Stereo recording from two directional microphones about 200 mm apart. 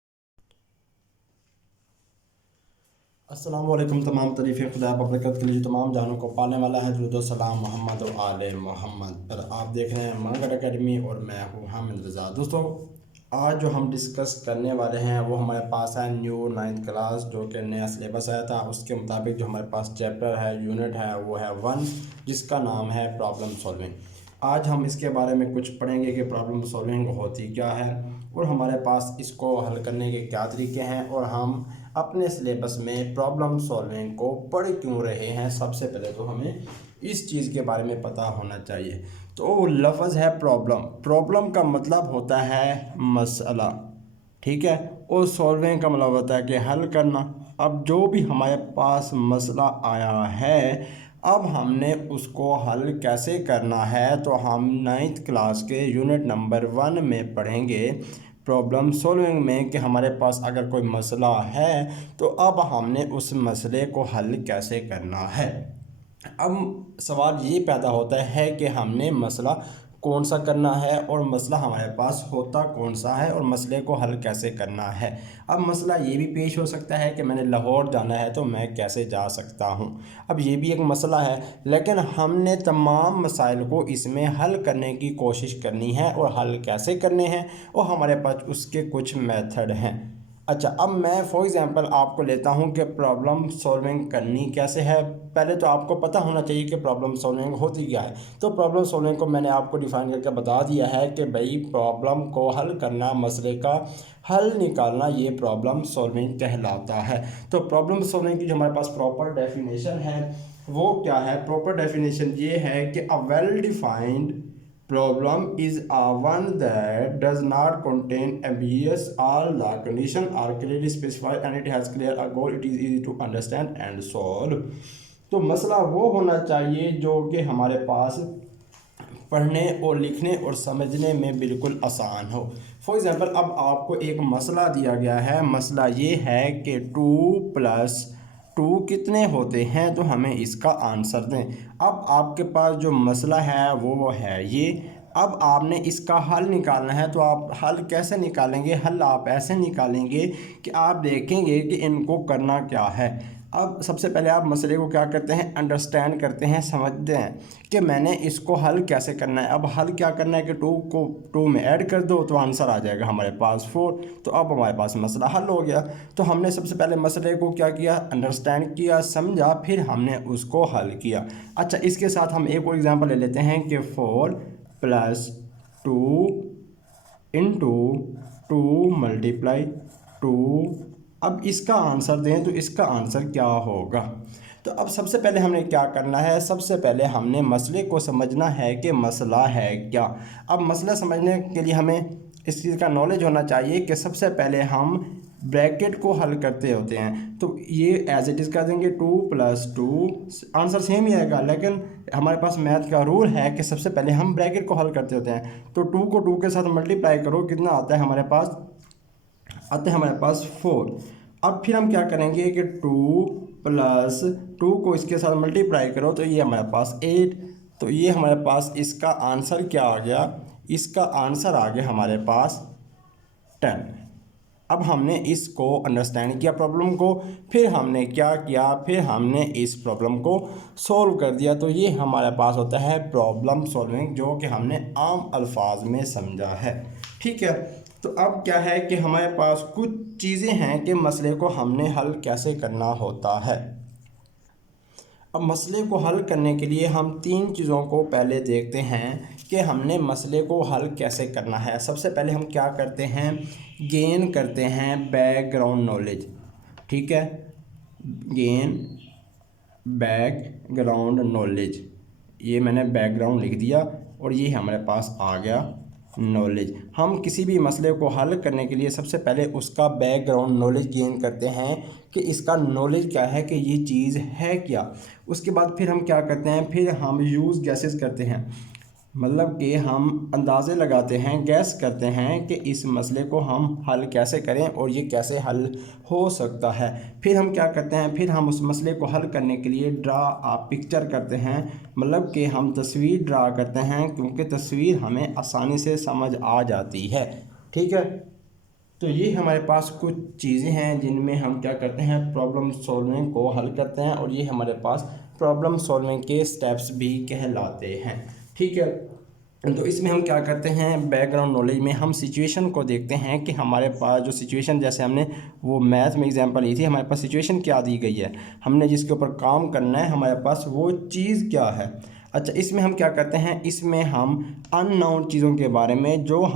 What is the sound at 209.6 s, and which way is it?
A man's voice, 40° right (ahead or behind).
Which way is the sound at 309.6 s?
40° right (ahead or behind).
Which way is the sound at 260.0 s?
45° right (ahead or behind).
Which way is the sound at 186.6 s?
30° right (ahead or behind).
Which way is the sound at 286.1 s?
35° right (ahead or behind).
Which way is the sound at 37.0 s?
25° right (ahead or behind).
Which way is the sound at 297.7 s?
15° right (ahead or behind).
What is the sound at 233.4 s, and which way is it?
Speech, 40° right (ahead or behind).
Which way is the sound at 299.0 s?
40° right (ahead or behind).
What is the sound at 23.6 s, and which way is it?
A man's voice, 30° right (ahead or behind).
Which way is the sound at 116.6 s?
40° right (ahead or behind).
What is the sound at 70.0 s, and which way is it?
A man's voice, 25° right (ahead or behind).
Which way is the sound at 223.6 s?
40° right (ahead or behind).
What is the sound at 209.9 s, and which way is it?
A man's voice, 40° right (ahead or behind).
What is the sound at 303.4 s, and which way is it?
Speech, 35° right (ahead or behind).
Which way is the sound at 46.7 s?
40° right (ahead or behind).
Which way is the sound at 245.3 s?
35° right (ahead or behind).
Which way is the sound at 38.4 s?
45° right (ahead or behind).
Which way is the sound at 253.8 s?
45° right (ahead or behind).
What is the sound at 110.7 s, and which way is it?
A man's voice, 35° right (ahead or behind).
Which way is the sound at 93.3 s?
45° right (ahead or behind).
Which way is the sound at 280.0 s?
45° right (ahead or behind).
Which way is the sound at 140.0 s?
45° right (ahead or behind).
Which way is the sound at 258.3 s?
45° right (ahead or behind).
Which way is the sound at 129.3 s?
35° right (ahead or behind).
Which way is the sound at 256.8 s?
50° right (ahead or behind).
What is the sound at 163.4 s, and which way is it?
Speech, 40° right (ahead or behind).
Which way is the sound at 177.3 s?
40° right (ahead or behind).